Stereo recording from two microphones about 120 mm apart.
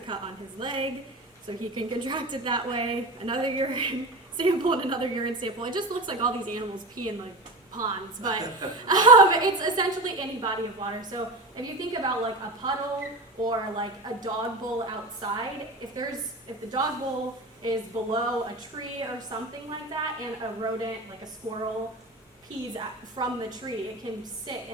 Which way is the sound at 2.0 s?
40° right (ahead or behind).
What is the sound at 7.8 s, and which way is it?
A woman's voice, 35° right (ahead or behind).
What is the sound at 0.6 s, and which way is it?
A woman's voice, 40° right (ahead or behind).